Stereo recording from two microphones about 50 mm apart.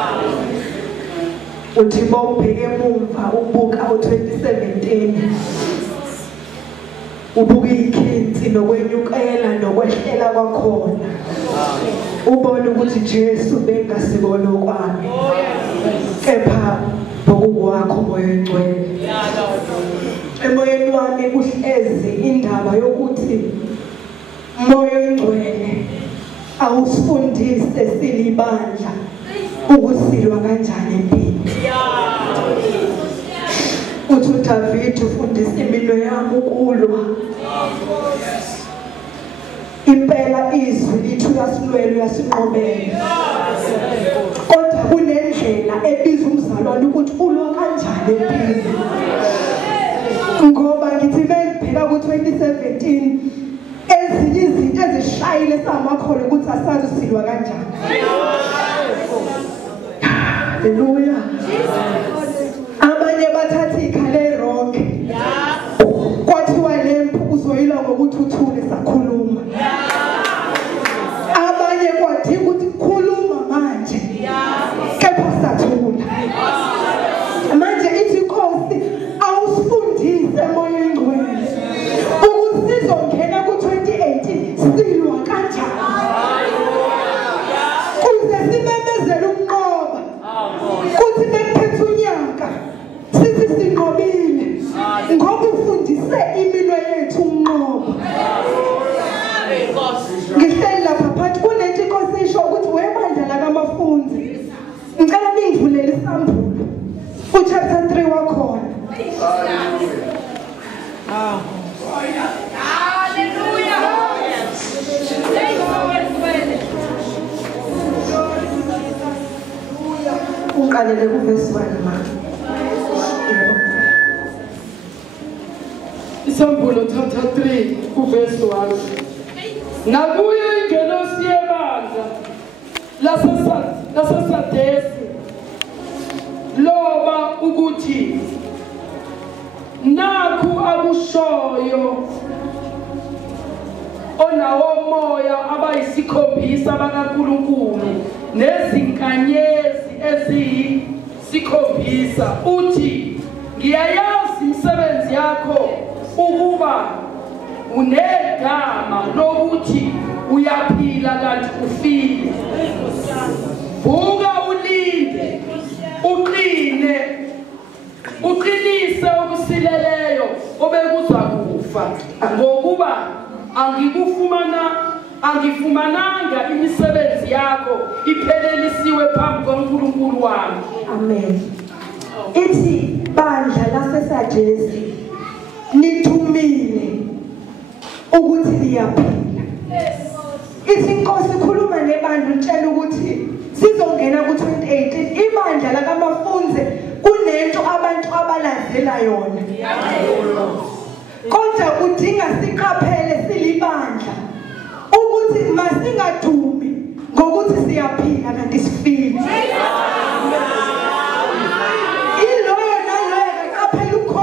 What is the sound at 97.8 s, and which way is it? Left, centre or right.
Crowd, centre.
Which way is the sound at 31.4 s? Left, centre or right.
Centre.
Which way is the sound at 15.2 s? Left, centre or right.
Centre.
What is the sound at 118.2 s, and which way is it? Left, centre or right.
Music, centre.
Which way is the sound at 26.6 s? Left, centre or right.
Left.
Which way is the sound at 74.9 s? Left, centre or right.
Left.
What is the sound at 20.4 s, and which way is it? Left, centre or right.
Speech, left.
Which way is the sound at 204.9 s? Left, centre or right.
Centre.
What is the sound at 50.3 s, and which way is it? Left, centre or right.
A woman's voice, left.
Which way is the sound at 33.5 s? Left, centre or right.
Centre.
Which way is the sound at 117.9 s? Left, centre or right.
Centre.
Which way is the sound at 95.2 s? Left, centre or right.
Left.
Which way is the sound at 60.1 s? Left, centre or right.
Left.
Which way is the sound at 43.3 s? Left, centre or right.
Centre.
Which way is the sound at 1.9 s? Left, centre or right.
Left.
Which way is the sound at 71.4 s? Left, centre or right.
Left.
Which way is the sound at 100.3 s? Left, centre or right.
Left.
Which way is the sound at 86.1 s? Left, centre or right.
Centre.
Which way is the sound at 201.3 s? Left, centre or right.
Left.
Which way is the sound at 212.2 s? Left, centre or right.
Left.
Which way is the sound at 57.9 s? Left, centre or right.
Centre.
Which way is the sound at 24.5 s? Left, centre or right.
Left.